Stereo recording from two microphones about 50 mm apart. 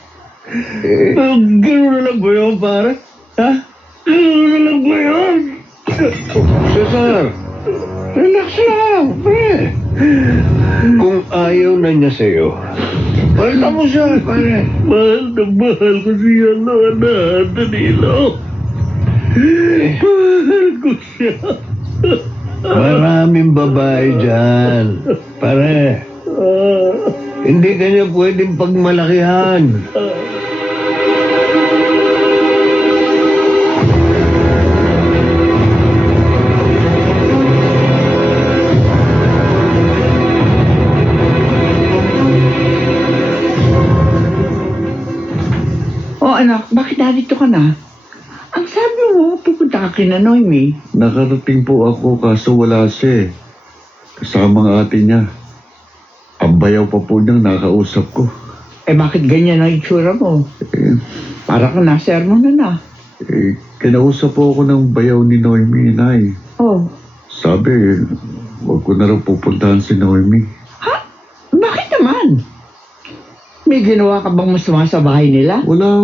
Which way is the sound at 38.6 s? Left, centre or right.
Centre.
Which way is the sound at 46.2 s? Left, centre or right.
Centre.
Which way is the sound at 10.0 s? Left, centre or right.
Centre.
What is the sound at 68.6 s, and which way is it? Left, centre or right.
Speech, centre.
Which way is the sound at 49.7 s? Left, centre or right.
Centre.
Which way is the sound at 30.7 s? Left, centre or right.
Centre.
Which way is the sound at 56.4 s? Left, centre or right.
Centre.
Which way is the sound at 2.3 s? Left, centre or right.
Centre.